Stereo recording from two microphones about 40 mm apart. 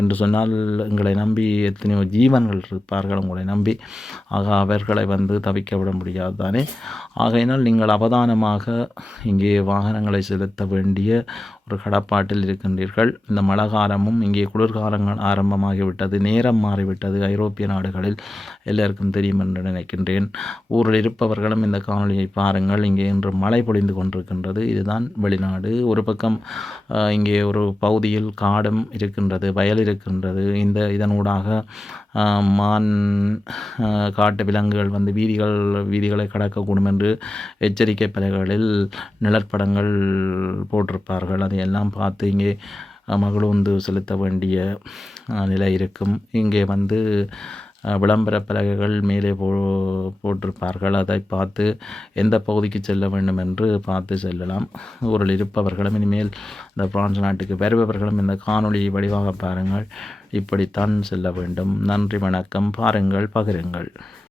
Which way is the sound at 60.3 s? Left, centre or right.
Centre.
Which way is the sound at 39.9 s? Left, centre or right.
Left.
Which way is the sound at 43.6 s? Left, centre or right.
Centre.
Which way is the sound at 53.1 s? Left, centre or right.
Centre.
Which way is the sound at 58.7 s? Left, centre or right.
Centre.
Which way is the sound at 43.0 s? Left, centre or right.
Centre.